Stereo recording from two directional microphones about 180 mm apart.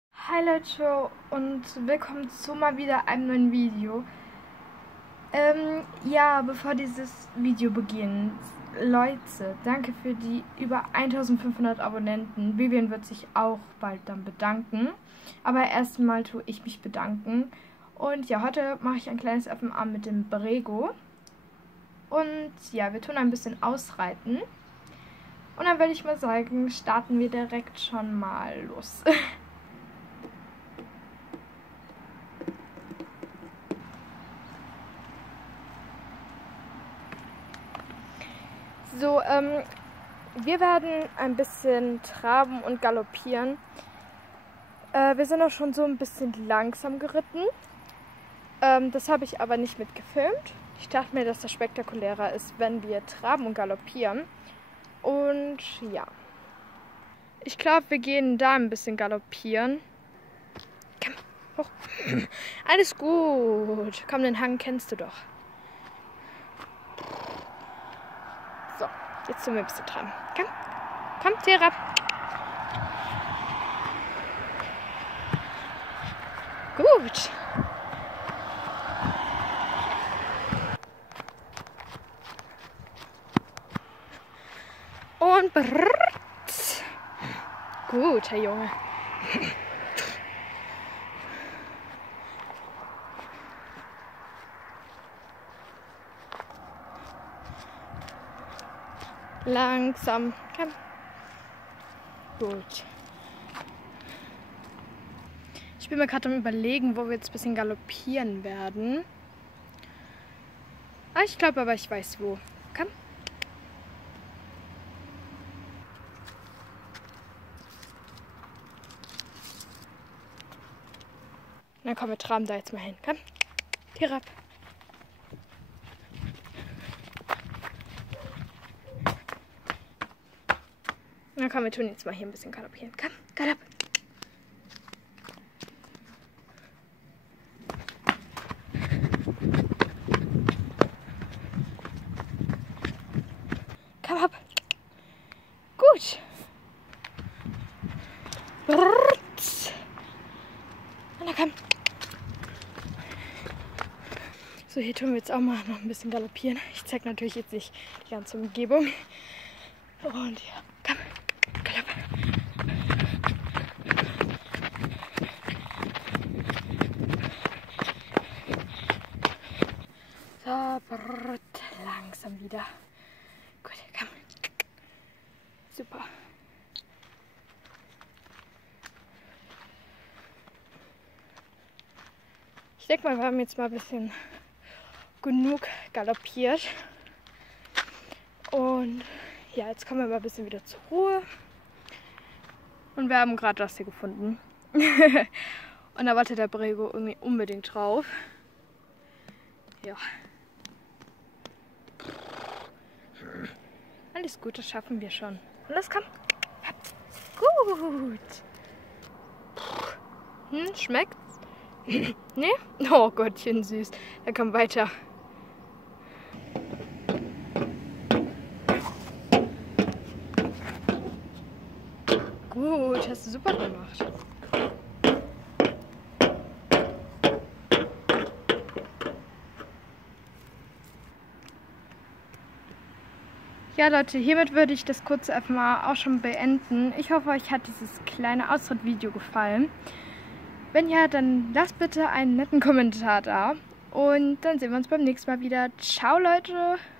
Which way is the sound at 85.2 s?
Centre (ahead or behind).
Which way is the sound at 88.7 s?
35° left (ahead or behind).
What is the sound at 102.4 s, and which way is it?
Speech, 5° left (ahead or behind).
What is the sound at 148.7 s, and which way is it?
Cat, 5° left (ahead or behind).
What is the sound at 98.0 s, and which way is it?
Vehicle, centre (ahead or behind).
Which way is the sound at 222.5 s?
Centre (ahead or behind).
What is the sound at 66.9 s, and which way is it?
Cat, 5° left (ahead or behind).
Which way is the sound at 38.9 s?
5° right (ahead or behind).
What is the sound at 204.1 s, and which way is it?
Speech, centre (ahead or behind).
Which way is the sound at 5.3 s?
5° right (ahead or behind).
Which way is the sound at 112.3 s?
Centre (ahead or behind).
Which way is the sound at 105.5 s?
5° right (ahead or behind).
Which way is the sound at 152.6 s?
Centre (ahead or behind).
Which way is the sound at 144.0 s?
Centre (ahead or behind).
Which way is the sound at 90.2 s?
45° left (ahead or behind).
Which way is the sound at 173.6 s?
5° left (ahead or behind).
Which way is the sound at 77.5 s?
25° right (ahead or behind).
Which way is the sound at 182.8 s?
5° left (ahead or behind).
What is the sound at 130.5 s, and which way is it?
Chopping, 5° left (ahead or behind).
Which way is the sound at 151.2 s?
Centre (ahead or behind).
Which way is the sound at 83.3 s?
5° left (ahead or behind).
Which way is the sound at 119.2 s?
20° right (ahead or behind).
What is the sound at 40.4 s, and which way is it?
Speech, 10° right (ahead or behind).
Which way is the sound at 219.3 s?
35° right (ahead or behind).